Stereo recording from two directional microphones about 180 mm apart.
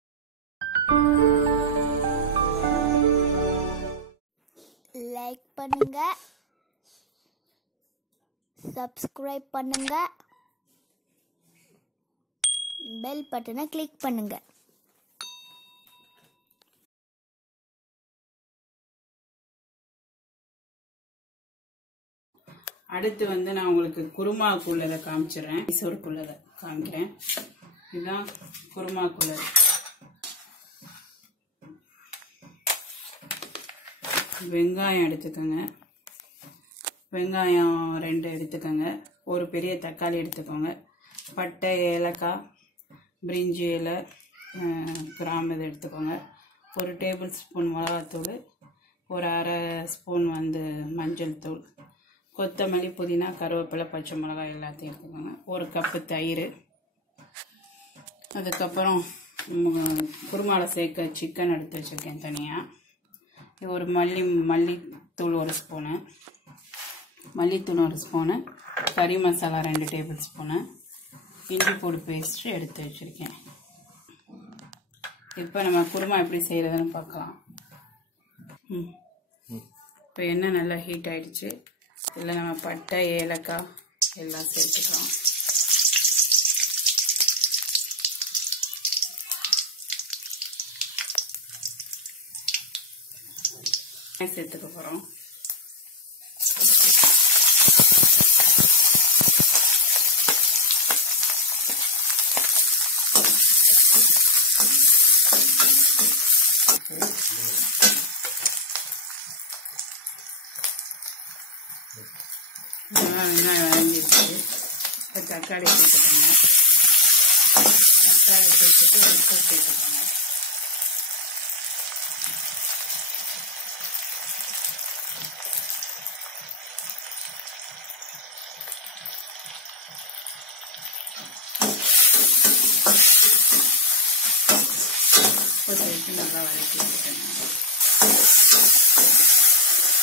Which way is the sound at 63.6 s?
35° left (ahead or behind).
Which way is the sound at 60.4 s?
50° left (ahead or behind).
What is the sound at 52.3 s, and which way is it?
Speech, 55° left (ahead or behind).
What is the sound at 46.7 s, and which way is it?
Speech, 50° left (ahead or behind).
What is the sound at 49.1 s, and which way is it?
Speech, 55° left (ahead or behind).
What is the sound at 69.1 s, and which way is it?
Speech, 30° left (ahead or behind).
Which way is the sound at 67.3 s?
25° left (ahead or behind).